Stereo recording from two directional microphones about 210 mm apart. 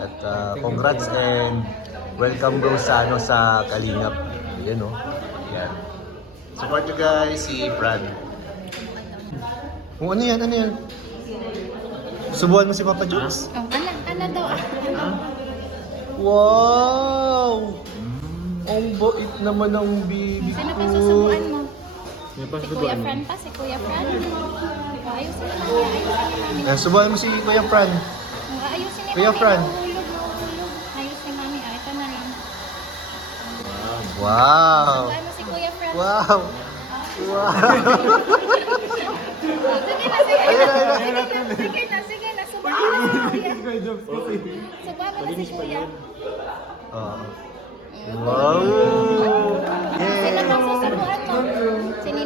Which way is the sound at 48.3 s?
5° right (ahead or behind).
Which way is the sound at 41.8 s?
50° right (ahead or behind).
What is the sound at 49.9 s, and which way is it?
Chatter, 15° right (ahead or behind).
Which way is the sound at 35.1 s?
45° right (ahead or behind).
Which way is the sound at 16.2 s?
25° right (ahead or behind).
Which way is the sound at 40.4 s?
10° right (ahead or behind).